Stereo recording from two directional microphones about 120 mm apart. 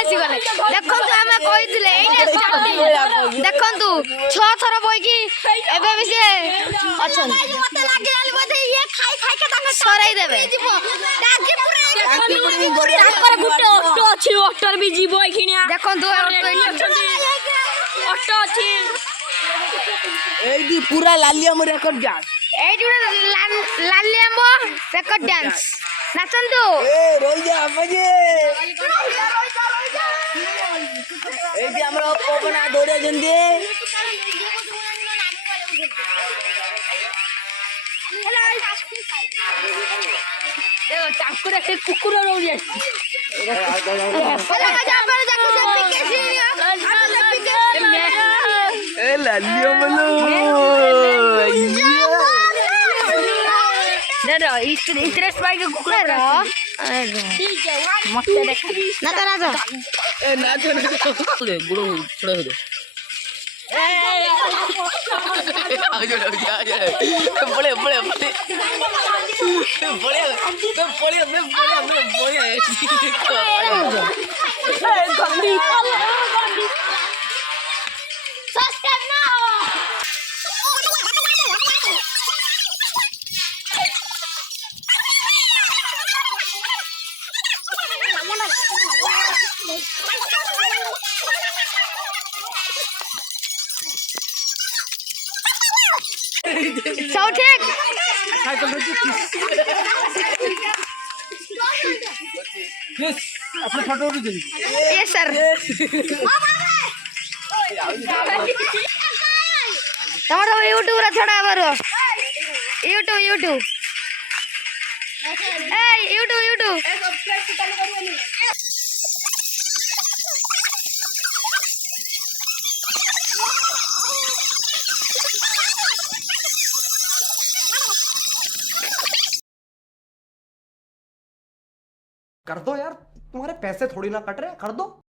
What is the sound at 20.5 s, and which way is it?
A man's voice, 50° left (ahead or behind).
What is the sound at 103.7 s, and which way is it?
Speech, centre (ahead or behind).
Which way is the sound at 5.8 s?
10° right (ahead or behind).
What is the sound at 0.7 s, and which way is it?
A woman's voice, 20° left (ahead or behind).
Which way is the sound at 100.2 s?
90° left.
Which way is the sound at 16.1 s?
20° left (ahead or behind).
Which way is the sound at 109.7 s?
30° left (ahead or behind).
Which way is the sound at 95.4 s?
45° right (ahead or behind).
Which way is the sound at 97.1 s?
10° right (ahead or behind).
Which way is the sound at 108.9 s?
25° left (ahead or behind).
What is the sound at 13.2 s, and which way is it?
Speech, 55° right (ahead or behind).